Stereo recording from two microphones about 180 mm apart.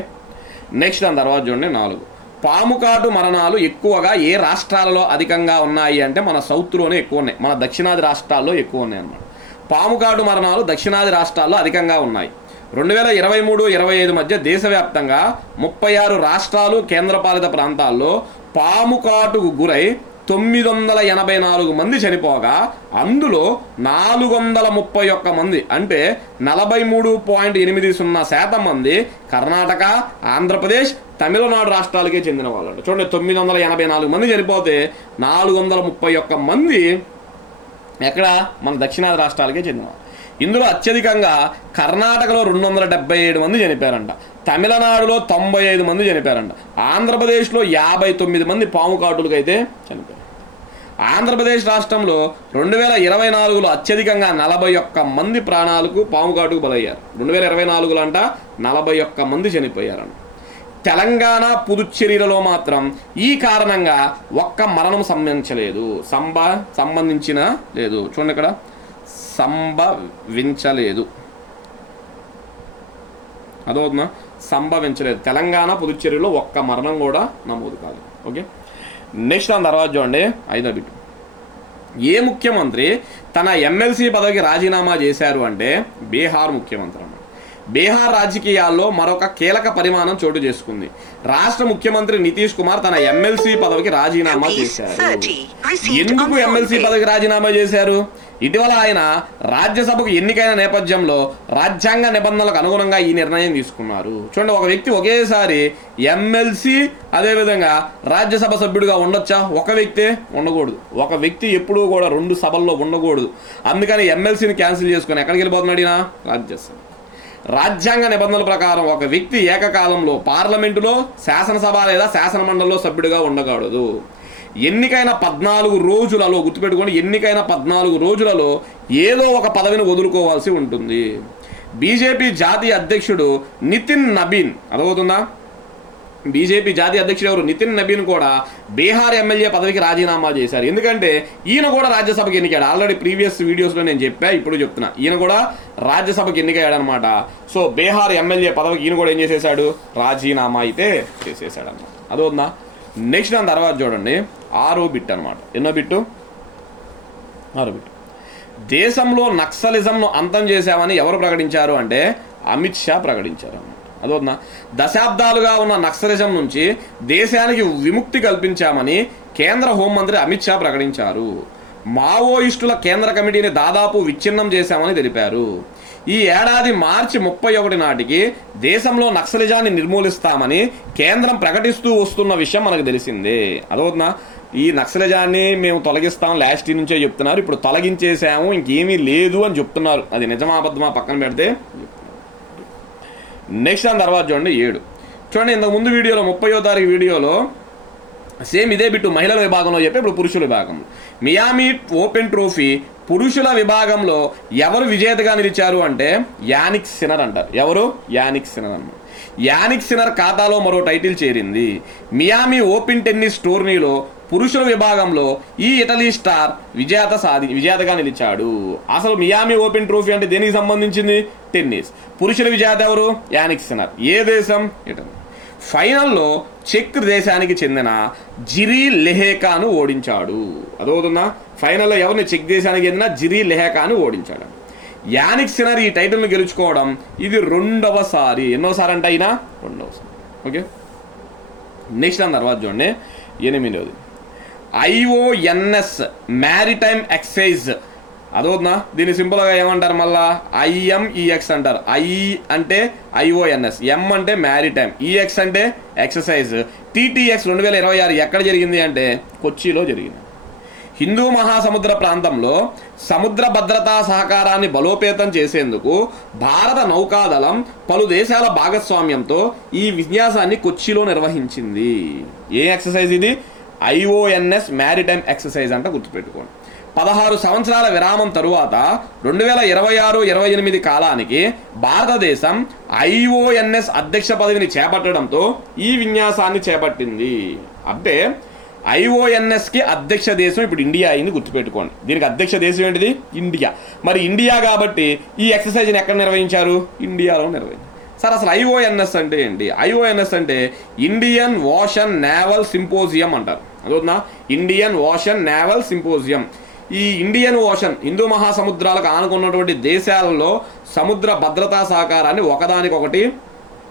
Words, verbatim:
Next దాని తర్వాత చూడండి నాలుగు, పాము కాటు మరణాలు ఎక్కువగా ఏ రాష్ట్రాలలో అధికంగా ఉన్నాయి అంటే మన సౌత్లోనే ఎక్కువ ఉన్నాయి, మన దక్షిణాది రాష్ట్రాల్లో ఎక్కువ ఉన్నాయి అన్నమాట. పాము కాటు మరణాలు దక్షిణాది రాష్ట్రాల్లో అధికంగా ఉన్నాయి. రెండు వేల ఇరవై మూడు ఇరవై ఐదు మధ్య దేశవ్యాప్తంగా ముప్పై ఆరు రాష్ట్రాలు కేంద్రపాలిత ప్రాంతాల్లో పాము కాటుకు గురై తొమ్మిది వందల ఎనభై నాలుగు మంది చనిపోగా అందులో నాలుగు వందల ముప్పై ఒక్క మంది అంటే నలభై మూడు పాయింట్ ఎనిమిది సున్నా శాతం మంది కర్ణాటక, ఆంధ్రప్రదేశ్, తమిళనాడు రాష్ట్రాలకే చెందిన వాళ్ళు. చూడండి, తొమ్మిది వందల ఎనభై నాలుగు మంది చనిపోతే నాలుగు వందల ముప్పై ఒక్క మంది ఎక్కడ మన దక్షిణాది రాష్ట్రాలకే చెందిన. ఇందులో అత్యధికంగా కర్ణాటకలో రెండు వందల డెబ్బై ఏడు మంది చనిపోయారంట, తమిళనాడులో తొంభై ఐదు మంది చనిపోయారంట, ఆంధ్రప్రదేశ్లో యాభై తొమ్మిది మంది పాము కాటులకు అయితే చనిపోయారు. ఆంధ్రప్రదేశ్ రాష్ట్రంలో రెండు వేల ఇరవై నాలుగులో అత్యధికంగా నలభై ఒక్క మంది ప్రాణాలకు పాము కాటుకు బలయ్యారు. రెండు వేల ఇరవై నాలుగులో అంట నలభై ఒక్క మంది చనిపోయారంట. తెలంగాణ, పుదుచ్చేరిలలో మాత్రం ఈ కారణంగా ఒక్క మరణం సంభవించలేదు, సంభ సంబంధించిన లేదు చూడండి, ఇక్కడ సంభవించలేదు, అదవుతుందా, సంభవించలేదు. తెలంగాణ, పుదుచ్చేరిలో ఒక్క మరణం కూడా నమోదు కాలేదు. ఓకే, నెక్స్ట్ దాని తర్వాత చూడండి ఐదో బిట్, ఏ ముఖ్యమంత్రి తన ఎమ్మెల్సీ పదవికి రాజీనామా చేశారు అంటే బీహార్ ముఖ్యమంత్రి అన్నమాట. బీహార్ రాజకీయాల్లో మరొక కీలక పరిమాణం చోటు చేసుకుంది. రాష్ట్ర ముఖ్యమంత్రి నితీష్ కుమార్ తన ఎమ్మెల్సీ పదవికి రాజీనామా చేశారు. ఎందుకు ఎమ్మెల్సీ పదవికి రాజీనామా చేశారు? ఇటీవల ఆయన రాజ్యసభకు ఎన్నికైన నేపథ్యంలో రాజ్యాంగ నిబంధనలకు అనుగుణంగా ఈ నిర్ణయం తీసుకున్నారు. చూడండి, ఒక వ్యక్తి ఒకేసారి ఎమ్మెల్సీ అదేవిధంగా రాజ్యసభ సభ్యుడిగా ఉండొచ్చా? ఒక వ్యక్తే ఉండకూడదు. ఒక వ్యక్తి ఎప్పుడూ కూడా రెండు సభల్లో ఉండకూడదు. అందుకని ఎమ్మెల్సీని క్యాన్సిల్ చేసుకుని ఎక్కడికి వెళ్ళిపోతున్నాడు ఈయన? రాజ్యసభ. రాజ్యాంగ నిబంధనల ప్రకారం ఒక వ్యక్తి ఏకకాలంలో పార్లమెంటులో, శాసనసభ లేదా శాసనమండలిలో సభ్యుడిగా ఉండకూడదు. ఎన్నికైన పద్నాలుగు రోజులలో గుర్తుపెట్టుకోండి, ఎన్నికైన పద్నాలుగు రోజులలో ఏదో ఒక పదవిని వదులుకోవాల్సి ఉంటుంది. బీజేపీ జాతీయ అధ్యక్షుడు నితిన్ నబీన్, అర్థమవుతుందా? బీజేపీ జాతీయ అధ్యక్షుడు ఎవరు? నితిన్ నబీన్ కూడా బీహార్ ఎమ్మెల్యే పదవికి రాజీనామా చేశారు. ఎందుకంటే ఈయన కూడా రాజ్యసభకి ఎన్నికాడు. ఆల్రెడీ ప్రీవియస్ వీడియోస్లో నేను చెప్పా, ఇప్పుడు చెప్తున్నా, ఈయన కూడా రాజ్యసభకి ఎన్నికయ్యాడు అనమాట. సో బీహార్ ఎమ్మెల్యే పదవికి ఈయన కూడా ఏం చేసేసాడు? రాజీనామా అయితే చేసేసాడు అన్నమాట. అదవుతుందా? నెక్స్ట్ దాని తర్వాత చూడండి ఆరో బిట్ అనమాట. ఎన్నో బిట్టు? ఆరో బిట్టు. దేశంలో నక్సలిజంను అంతం చేశామని ఎవరు ప్రకటించారు అంటే అమిత్ షా ప్రకటించారు అన్నమాట. అదొన్నా దశాబ్దాలుగా ఉన్న నక్సలిజం నుంచి దేశానికి విముక్తి కల్పించామని కేంద్ర హోంమంత్రి అమిత్ షా ప్రకటించారు. మావోయిస్టుల కేంద్ర కమిటీని దాదాపు విచ్ఛిన్నం చేశామని తెలిపారు. ఈ ఏడాది మార్చి ముప్పై ఒకటి నాటికి దేశంలో నక్సలిజాన్ని నిర్మూలిస్తామని కేంద్రం ప్రకటిస్తూ వస్తున్న విషయం మనకు తెలిసిందే. అదవుతున్నా ఈ నక్సలిజాన్ని మేము తొలగిస్తాం లాస్ట్ ఇయర్ నుంచే చెప్తున్నారు, ఇప్పుడు తొలగించేసాము ఇంకేమీ లేదు అని చెప్తున్నారు. అది నిజమా అబద్ధమా పక్కన పెడితే. నెక్స్ట్ దాని తర్వాత చూడండి ఏడు. చూడండి ఇంతకు ముందు వీడియోలో ముప్పయో తారీఖు వీడియోలో సేమ్ ఇదే బిట్టు మహిళల విభాగంలో చెప్పి ఇప్పుడు పురుషుల విభాగంలో మియామి ఓపెన్ ట్రోఫీ పురుషుల విభాగంలో ఎవరు విజేతగా నిలిచారు అంటే యానిక్ సిన్నర్ అంటారు. ఎవరు? యానిక్ సిన్నర్ అన్నారు. యానిక్ సిన్నర్ ఖాతాలో మరో టైటిల్ చేరింది. మియామి ఓపెన్ టెన్నిస్ టోర్నీలో పురుషుల విభాగంలో ఈ ఇటలీ స్టార్ విజేత సాధి విజేతగా నిలిచాడు. అసలు మియామి ఓపెన్ ట్రోఫీ అంటే దేనికి సంబంధించింది? టెన్నిస్. పురుషుల విజేత ఎవరు? Jannik sinner. ఏ దేశం? ఇటలీ. ఫైనల్లో చెక్ దేశానికి చెందిన జిరీ లెహేకాను ఓడించాడు. అదవుతుందా? ఫైనల్లో ఎవరిని? చెక్ దేశానికి చెందిన జిరీ లెహేకాను ఓడించాడు. యానిక్ సిన్నర్ ఈ టైటిల్ను గెలుచుకోవడం ఇది రెండవసారి. ఎన్నోసారి అంటే అయినా రెండవసారి. ఓకే, నెక్స్ట్ దాని తర్వాత చూడండి ఎనిమిదవది ఐఓఎన్ఎస్ మ్యారిటైమ్ ఎక్సైజ్. అదవుతుందా? దీన్ని సింపుల్గా ఏమంటారు? మళ్ళా ఐఎంఈఎక్స్ అంటారు. ఐ అంటే ఐఓఎన్ఎస్, ఎం అంటే మ్యారిటైమ్, ఈఎక్స్ అంటే ఎక్సర్సైజ్. టీటీఎక్స్ రెండు వేల ఇరవై ఆరు ఎక్కడ జరిగింది అంటే కొచ్చిలో జరిగింది. హిందూ మహాసముద్ర ప్రాంతంలో సముద్ర భద్రతా సహకారాన్ని బలోపేతం చేసేందుకు భారత నౌకాదళం పలు దేశాల భాగస్వామ్యంతో ఈ విన్యాసాన్ని కొచ్చిలో నిర్వహించింది. ఏ ఎక్సర్సైజ్ ఇది? ఐఓఎన్ఎస్ మ్యారిటైమ్ ఎక్సర్సైజ్ అంట, గుర్తుపెట్టుకోండి. పదహారు సంవత్సరాల విరామం తరువాత రెండు వేల ఇరవై ఆరు ఇరవై ఎనిమిది కాలానికి భారతదేశం ఐఓఎన్ఎస్ అధ్యక్ష పదవిని చేపట్టడంతో ఈ విన్యాసాన్ని చేపట్టింది. అంటే ఐఓఎన్ఎస్కి అధ్యక్ష దేశం ఇప్పుడు ఇండియా అయింది, గుర్తుపెట్టుకోండి. దీనికి అధ్యక్ష దేశం ఏంటిది? ఇండియా. మరి ఇండియా కాబట్టి ఈ ఎక్సర్సైజ్ని ఎక్కడ నిర్వహించారు? ఇండియాలో నిర్వహించారు. సార్ అసలు ఐఓఎన్ఎస్ అంటే ఏంటి? ఐఓఎన్ఎస్ అంటే ఇండియన్ ఓషన్ నేవల్ సింపోజియం అంటారు. అదవుతుందా? Indian ocean naval symposium. ఈ ఇండియన్ ఓషన్ హిందూ మహాసముద్రాలకు ఆనుకున్నటువంటి దేశాలలో సముద్ర భద్రతా సహకారాన్ని ఒకదానికొకటి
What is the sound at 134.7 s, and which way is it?
Speech, 60° left (ahead or behind).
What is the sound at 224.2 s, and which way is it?
A man's voice, 55° left (ahead or behind).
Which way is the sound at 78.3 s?
40° left (ahead or behind).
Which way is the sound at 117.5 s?
55° left (ahead or behind).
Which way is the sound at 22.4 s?
60° left (ahead or behind).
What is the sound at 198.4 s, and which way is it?
Speech, 60° left (ahead or behind).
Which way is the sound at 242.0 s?
55° left (ahead or behind).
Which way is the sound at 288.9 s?
55° left (ahead or behind).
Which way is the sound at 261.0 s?
60° left (ahead or behind).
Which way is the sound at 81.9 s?
60° left (ahead or behind).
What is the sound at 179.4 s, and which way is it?
Speech, 50° left (ahead or behind).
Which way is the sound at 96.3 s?
55° left (ahead or behind).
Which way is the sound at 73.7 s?
65° left (ahead or behind).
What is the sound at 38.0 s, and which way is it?
Speech, 55° left (ahead or behind).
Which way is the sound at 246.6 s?
55° left (ahead or behind).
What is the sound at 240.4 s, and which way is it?
A man's voice, 55° left (ahead or behind).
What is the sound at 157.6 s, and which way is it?
Speech, 45° left (ahead or behind).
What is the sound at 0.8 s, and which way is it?
A man's voice, 50° left (ahead or behind).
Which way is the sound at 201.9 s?
65° left (ahead or behind).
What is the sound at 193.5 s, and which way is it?
Speech, 45° left (ahead or behind).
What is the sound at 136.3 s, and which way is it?
Speech, 60° left (ahead or behind).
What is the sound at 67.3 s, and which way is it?
Speech, 60° left (ahead or behind).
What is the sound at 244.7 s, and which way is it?
Speech, 55° left (ahead or behind).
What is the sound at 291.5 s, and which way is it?
Speech, 40° left (ahead or behind).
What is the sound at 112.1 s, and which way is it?
Speech, 50° left (ahead or behind).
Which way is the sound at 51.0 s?
55° left (ahead or behind).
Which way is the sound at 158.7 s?
55° left (ahead or behind).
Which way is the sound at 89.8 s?
60° left (ahead or behind).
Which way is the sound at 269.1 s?
70° left (ahead or behind).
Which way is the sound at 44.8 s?
55° left (ahead or behind).